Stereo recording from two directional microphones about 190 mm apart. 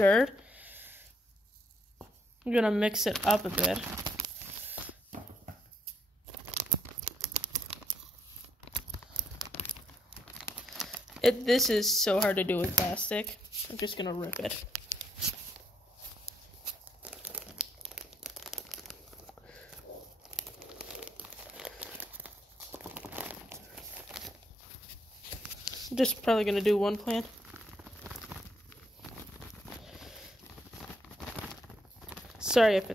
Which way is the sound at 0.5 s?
10° right (ahead or behind).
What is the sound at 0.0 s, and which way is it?
Speech, 5° left (ahead or behind).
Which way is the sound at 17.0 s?
5° right (ahead or behind).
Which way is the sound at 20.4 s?
5° right (ahead or behind).